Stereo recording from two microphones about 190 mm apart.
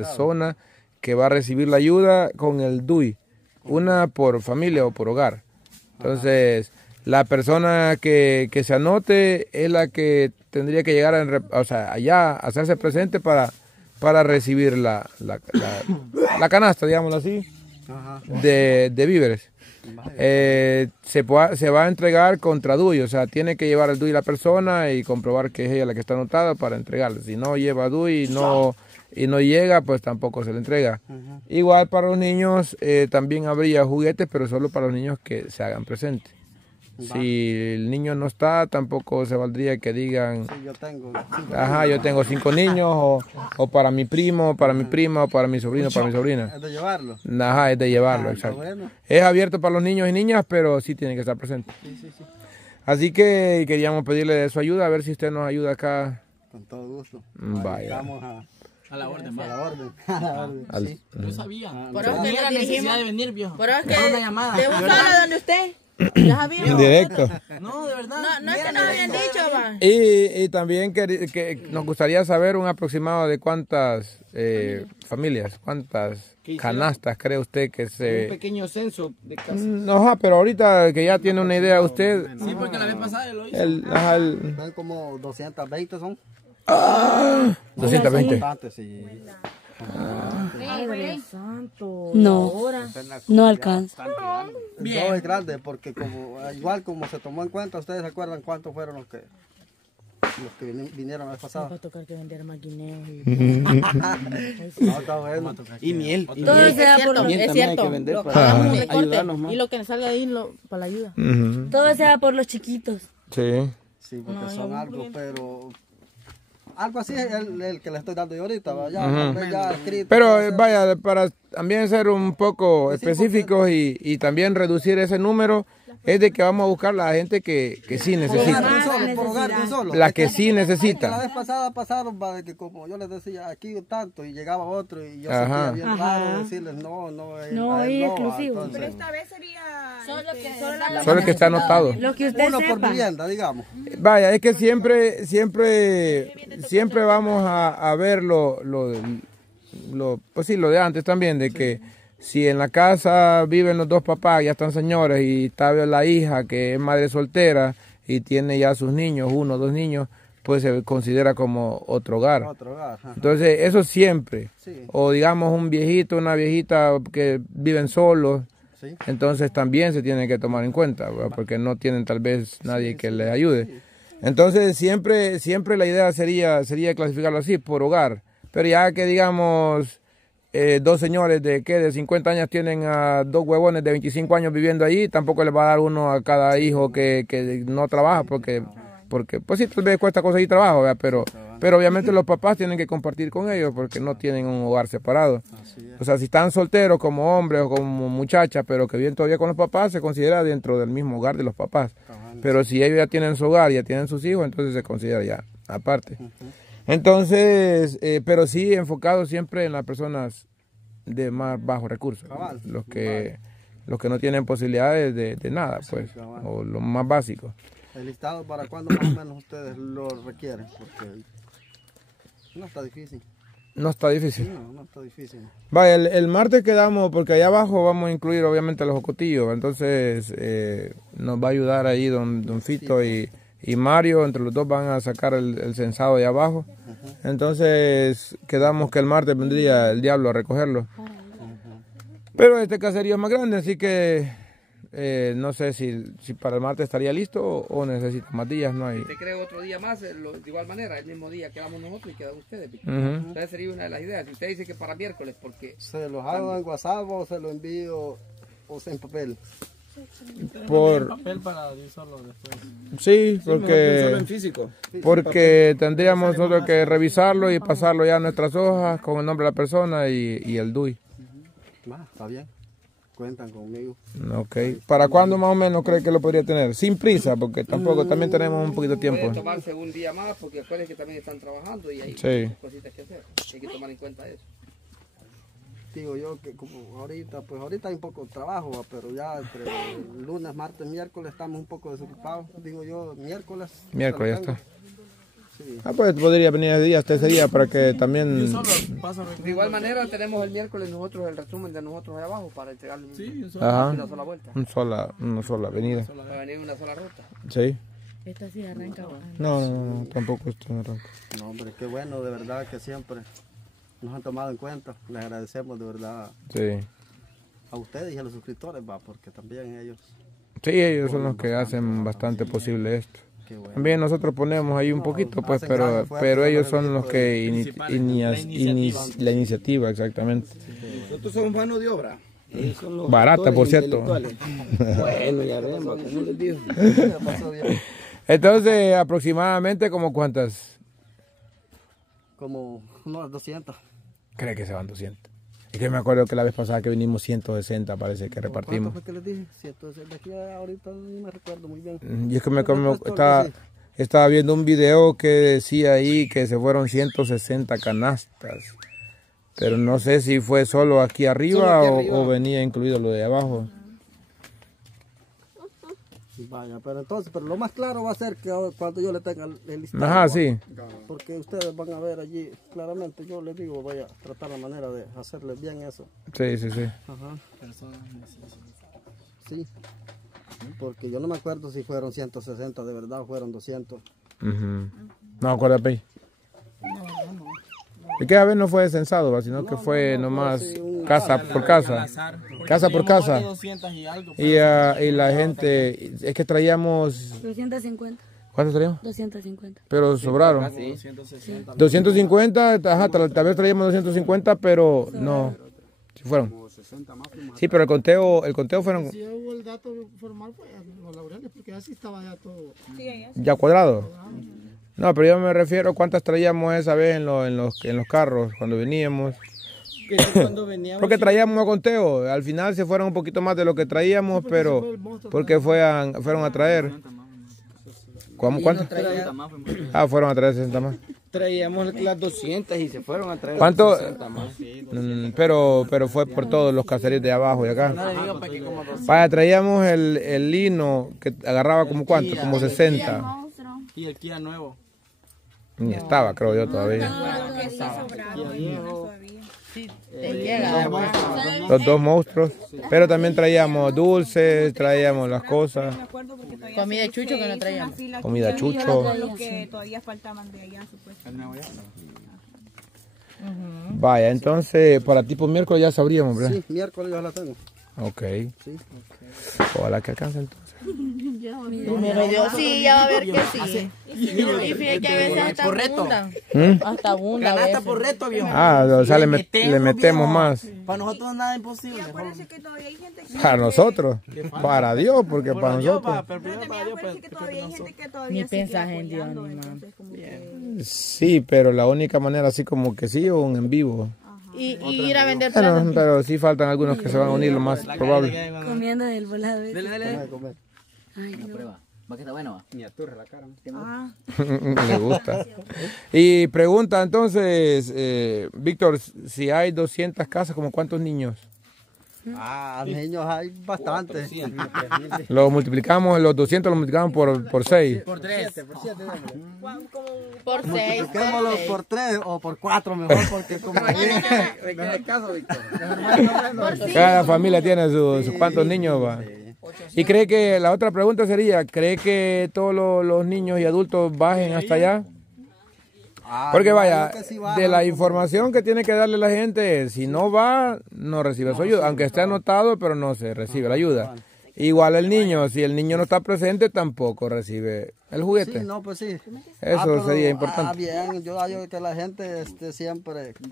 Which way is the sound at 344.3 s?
10° left (ahead or behind).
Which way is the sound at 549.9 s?
15° left (ahead or behind).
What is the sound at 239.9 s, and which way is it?
Speech, 10° left (ahead or behind).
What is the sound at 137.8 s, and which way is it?
A man's voice, 40° right (ahead or behind).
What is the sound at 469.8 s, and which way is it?
Speech, 10° left (ahead or behind).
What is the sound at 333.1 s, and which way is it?
Speech, 65° left (ahead or behind).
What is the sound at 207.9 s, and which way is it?
Speech, 20° left (ahead or behind).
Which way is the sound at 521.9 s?
Centre (ahead or behind).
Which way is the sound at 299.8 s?
55° right (ahead or behind).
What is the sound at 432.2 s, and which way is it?
Speech, 35° left (ahead or behind).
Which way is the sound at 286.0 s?
5° right (ahead or behind).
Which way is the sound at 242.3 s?
5° left (ahead or behind).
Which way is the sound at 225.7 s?
15° left (ahead or behind).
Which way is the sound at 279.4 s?
50° right (ahead or behind).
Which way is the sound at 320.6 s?
10° left (ahead or behind).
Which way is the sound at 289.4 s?
10° left (ahead or behind).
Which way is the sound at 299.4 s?
55° right (ahead or behind).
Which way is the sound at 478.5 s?
20° left (ahead or behind).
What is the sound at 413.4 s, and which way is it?
Speech, 5° right (ahead or behind).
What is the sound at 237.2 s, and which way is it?
Speech, 20° left (ahead or behind).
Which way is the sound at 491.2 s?
30° left (ahead or behind).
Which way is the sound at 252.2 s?
50° right (ahead or behind).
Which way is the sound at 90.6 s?
5° right (ahead or behind).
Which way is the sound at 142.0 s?
45° right (ahead or behind).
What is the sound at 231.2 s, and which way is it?
Speech, 5° right (ahead or behind).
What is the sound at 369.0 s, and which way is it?
Speech, 15° right (ahead or behind).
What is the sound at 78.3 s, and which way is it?
A man's voice, 35° left (ahead or behind).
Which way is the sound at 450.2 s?
50° left (ahead or behind).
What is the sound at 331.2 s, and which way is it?
Speech, 65° left (ahead or behind).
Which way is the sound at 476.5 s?
55° left (ahead or behind).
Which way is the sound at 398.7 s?
25° right (ahead or behind).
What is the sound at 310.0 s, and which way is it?
Speech, 25° left (ahead or behind).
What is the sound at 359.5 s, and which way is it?
Speech, 15° left (ahead or behind).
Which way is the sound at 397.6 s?
55° right (ahead or behind).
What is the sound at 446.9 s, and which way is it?
Music, 75° left (ahead or behind).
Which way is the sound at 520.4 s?
30° left (ahead or behind).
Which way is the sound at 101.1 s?
5° left (ahead or behind).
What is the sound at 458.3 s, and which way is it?
Speech, centre (ahead or behind).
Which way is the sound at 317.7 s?
Centre (ahead or behind).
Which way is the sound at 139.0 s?
55° left (ahead or behind).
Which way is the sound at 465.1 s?
30° right (ahead or behind).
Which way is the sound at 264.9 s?
15° left (ahead or behind).